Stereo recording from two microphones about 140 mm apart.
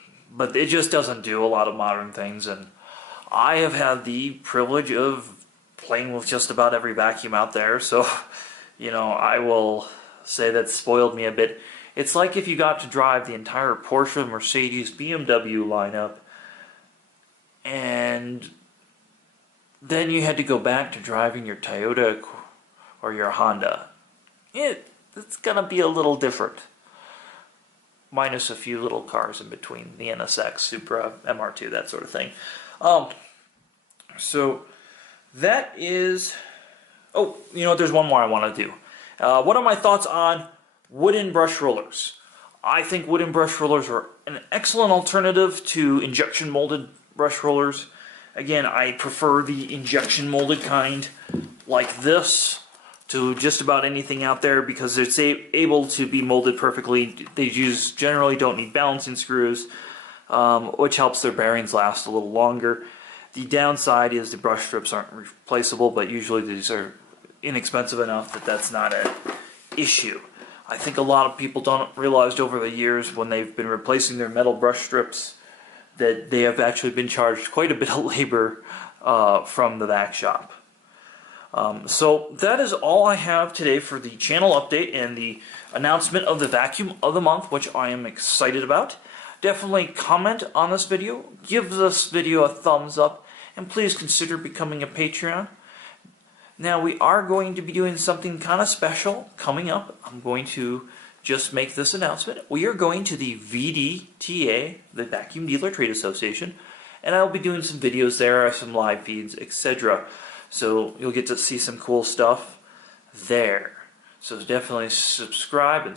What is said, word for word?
but it just doesn't do a lot of modern things, and I have had the privilege of playing with just about every vacuum out there, so, you know, I will say that spoiled me a bit. It's like if you got to drive the entire Porsche, Mercedes, B M W lineup, and then you had to go back to driving your Toyota or your Honda. It, it's gonna be a little different. Minus a few little cars in between, the N S X, Supra, M R two, that sort of thing. Um, so, that is... Oh, you know, there's one more I want to do. Uh, what are my thoughts on wooden brush rollers? I think wooden brush rollers are an excellent alternative to injection molded brush rollers. Again, I prefer the injection molded kind like this to just about anything out there because it's a able to be molded perfectly. They use generally don't need balancing screws, um, which helps their bearings last a little longer. The downside is the brush strips aren't replaceable, but usually these are inexpensive enough that that's not an issue. I think a lot of people don't realize over the years when they've been replacing their metal brush strips that they have actually been charged quite a bit of labor uh, from the vac shop. Um, so that is all I have today for the channel update and the announcement of the vacuum of the month, which I am excited about. Definitely comment on this video, give this video a thumbs up, and please consider becoming a Patreon. Now we are going to be doing something kind of special coming up. I'm going to just make this announcement. We are going to the V D T A, the Vacuum Dealer Trade Association, and I'll be doing some videos there, some live feeds, et cetera. So you'll get to see some cool stuff there. So definitely subscribe and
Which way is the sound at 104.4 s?
30° right (ahead or behind).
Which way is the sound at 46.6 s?
20° right (ahead or behind).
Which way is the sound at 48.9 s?
15° left (ahead or behind).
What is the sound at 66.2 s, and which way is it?
Speech, 15° left (ahead or behind).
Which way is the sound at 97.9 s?
15° left (ahead or behind).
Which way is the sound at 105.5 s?
15° left (ahead or behind).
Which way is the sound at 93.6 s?
15° left (ahead or behind).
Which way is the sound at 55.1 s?
35° left (ahead or behind).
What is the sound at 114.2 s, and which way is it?
Speech, 15° left (ahead or behind).